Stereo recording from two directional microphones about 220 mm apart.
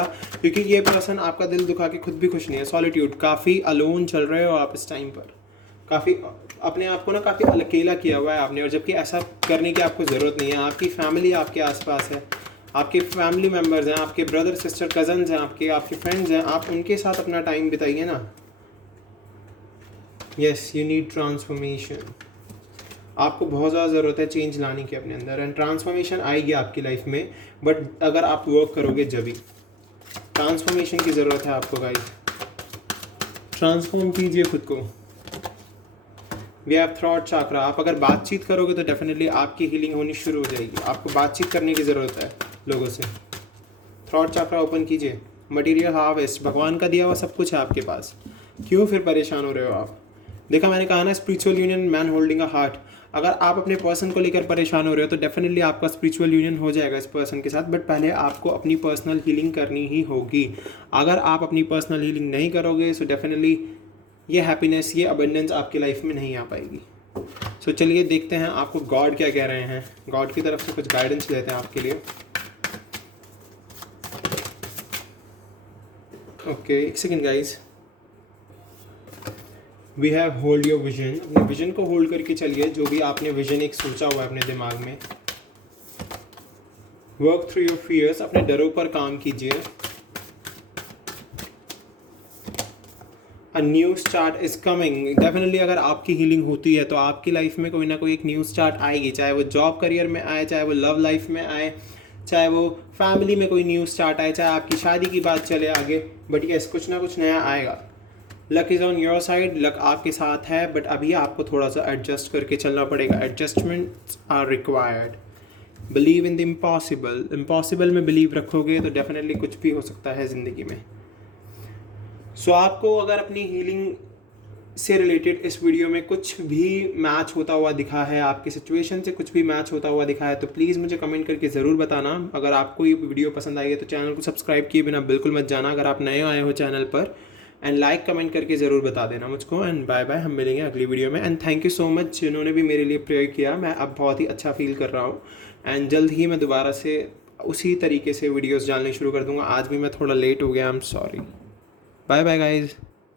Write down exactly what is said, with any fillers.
क्योंकि ये पर्सन आपका दिल दुखा के खुद भी खुश नहीं है। सॉलिट्यूड, काफ़ी अलोन चल रहे हो आप इस टाइम पर, काफ़ी अपने आप को ना काफ़ी अकेला किया हुआ है आपने, और जबकि ऐसा करने की आपको ज़रूरत नहीं है। आपकी फैमिली आपके आसपास है, आपके फैमिली मेम्बर्स हैं, आपके ब्रदर सिस्टर कज़न्स हैं, आपके आपके फ्रेंड्स हैं, आप उनके साथ अपना टाइम बिताइए ना। यस, यू नीड ट्रांसफॉर्मेशन, आपको बहुत ज़्यादा ज़रूरत है चेंज लाने की अपने अंदर, एंड ट्रांसफॉर्मेशन आएगी आपकी लाइफ में, बट अगर आप वर्क करोगे जब भी। ट्रांसफॉर्मेशन की ज़रूरत है आपको गाइस, ट्रांसफॉर्म कीजिए खुद को। वी हैव थ्रॉट चाक्रा, आप अगर बातचीत करोगे तो डेफिनेटली आपकी हीलिंग होनी शुरू हो जाएगी। आपको बातचीत करने की ज़रूरत है लोगों से। थ्रॉट चाक्रा ओपन कीजिए। मटीरियल हार्वेस्ट, भगवान का दिया हुआ सब कुछ है आपके पास, क्यों फिर परेशान हो रहे हो आप? देखा मैंने कहा ना, spiritual union, man holding a heart. अगर आप अपने पर्सन को लेकर परेशान हो रहे हो तो डेफिनेटली आपका स्पिरिचुअल यूनियन हो जाएगा इस पर्सन के साथ, बट पहले आपको अपनी पर्सनल हीलिंग करनी ही होगी। अगर आप अपनी पर्सनल हीलिंग नहीं करोगे सो डेफिनेटली ये हैप्पीनेस, ये अबंडेंस आपकी लाइफ में नहीं आ पाएगी। सो so, चलिए देखते हैं आपको गॉड क्या कह रहे हैं। गॉड की तरफ से कुछ गाइडेंस लेते हैं आपके लिए। ओके, एक second guys. We have hold your vision, अपने विजन को होल्ड करके चलिए। जो भी आपने विजन एक सोचा हुआ है अपने दिमाग में, वर्क थ्रू योर फियर्स, अपने डरों पर काम कीजिए। A new start is coming, definitely अगर आपकी हीलिंग होती है तो आपकी लाइफ में कोई ना कोई एक न्यू स्टार्ट आएगी, चाहे वो जॉब करियर में आए, चाहे वो लव लाइफ में आए, चाहे वो फैमिली में कोई न्यू स्टार्ट आए, चाहे आपकी शादी की बात चले आगे, बट यस कुछ ना कुछ नया आएगा। Luck is on your side, luck आपके साथ है, बट अभी आपको थोड़ा सा एडजस्ट करके चलना पड़ेगा। Adjustments are required. Believe in the impossible, impossible में बिलीव रखोगे तो डेफिनेटली कुछ भी हो सकता है ज़िंदगी में। सो so, आपको अगर अपनी हीलिंग से रिलेटेड इस वीडियो में कुछ भी मैच होता हुआ दिखा है, आपकी सिचुएशन से कुछ भी मैच होता हुआ दिखा है, तो प्लीज़ मुझे कमेंट करके ज़रूर बताना। अगर आपको ये वीडियो पसंद आई है तो चैनल को सब्सक्राइब किए बिना बिल्कुल मत जाना अगर आप नए आए हो चैनल पर, एंड लाइक कमेंट करके ज़रूर बता देना मुझको। एंड बाय बाय, हम मिलेंगे अगली वीडियो में। And thank you so much जिन्होंने भी मेरे लिए प्रेयर किया, मैं अब बहुत ही अच्छा फील कर रहा हूँ, एंड जल्द ही मैं दोबारा से उसी तरीके से वीडियोज़ डालने शुरू कर दूँगा। आज भी मैं थोड़ा लेट हो गया, I am sorry. Bye bye guys.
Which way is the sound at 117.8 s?
90° left.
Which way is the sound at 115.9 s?
45° left (ahead or behind).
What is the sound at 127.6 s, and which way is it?
Speech, 35° left (ahead or behind).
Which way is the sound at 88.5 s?
45° left (ahead or behind).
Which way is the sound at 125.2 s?
35° left (ahead or behind).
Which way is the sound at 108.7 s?
40° left (ahead or behind).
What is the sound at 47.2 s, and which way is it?
Speech, 40° left (ahead or behind).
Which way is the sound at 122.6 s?
40° left (ahead or behind).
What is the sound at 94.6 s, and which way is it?
Speech, 45° left (ahead or behind).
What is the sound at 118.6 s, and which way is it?
Speech, 40° left (ahead or behind).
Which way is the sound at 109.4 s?
45° left (ahead or behind).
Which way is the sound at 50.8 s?
45° left (ahead or behind).